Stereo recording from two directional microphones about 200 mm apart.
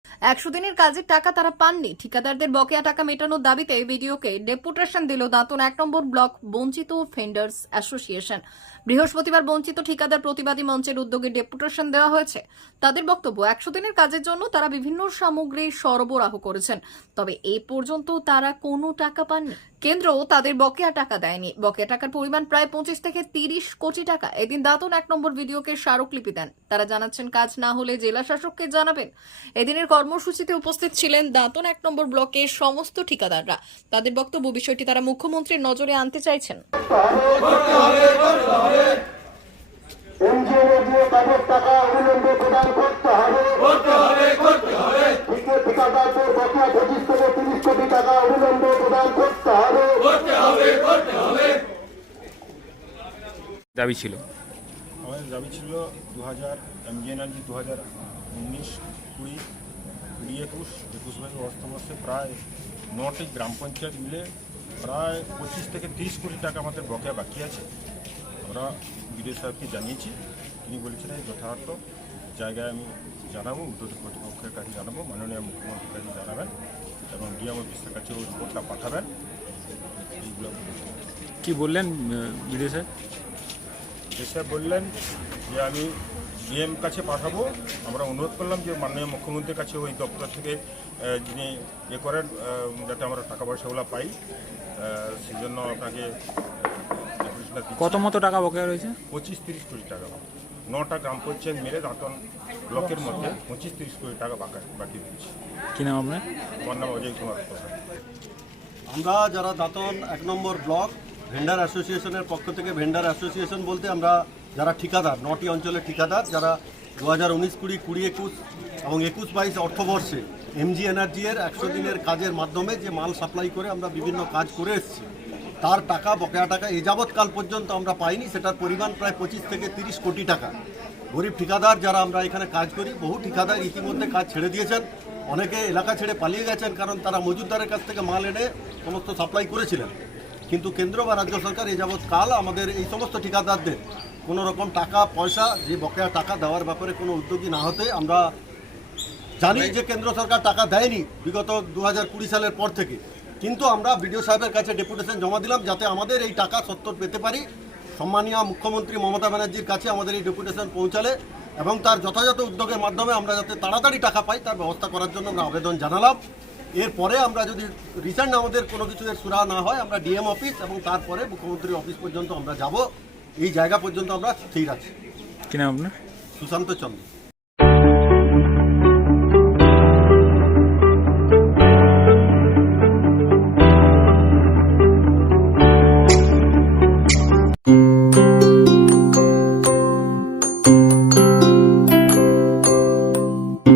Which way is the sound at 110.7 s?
Centre (ahead or behind).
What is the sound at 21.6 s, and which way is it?
A woman's voice, 20° right (ahead or behind).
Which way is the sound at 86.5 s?
Centre (ahead or behind).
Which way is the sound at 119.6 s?
5° right (ahead or behind).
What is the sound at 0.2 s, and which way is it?
Speech, 15° right (ahead or behind).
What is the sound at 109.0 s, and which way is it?
Speech, centre (ahead or behind).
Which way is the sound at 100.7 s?
Centre (ahead or behind).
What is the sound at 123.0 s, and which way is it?
Speech, centre (ahead or behind).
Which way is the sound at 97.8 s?
Centre (ahead or behind).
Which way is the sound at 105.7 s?
Centre (ahead or behind).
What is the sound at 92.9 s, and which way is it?
Speech, centre (ahead or behind).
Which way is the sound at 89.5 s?
Centre (ahead or behind).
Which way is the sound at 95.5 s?
Centre (ahead or behind).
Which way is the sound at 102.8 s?
Centre (ahead or behind).